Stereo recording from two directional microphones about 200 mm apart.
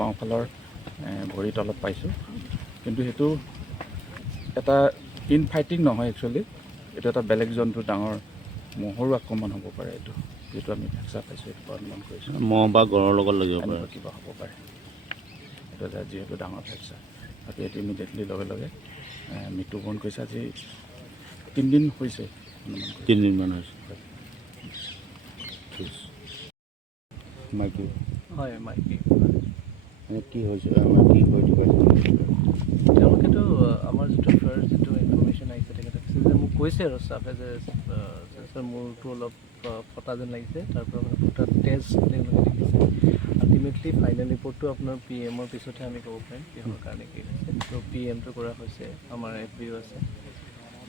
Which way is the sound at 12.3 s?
35° right (ahead or behind).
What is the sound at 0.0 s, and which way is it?
Speech, 5° left (ahead or behind).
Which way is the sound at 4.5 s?
5° left (ahead or behind).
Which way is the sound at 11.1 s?
10° left (ahead or behind).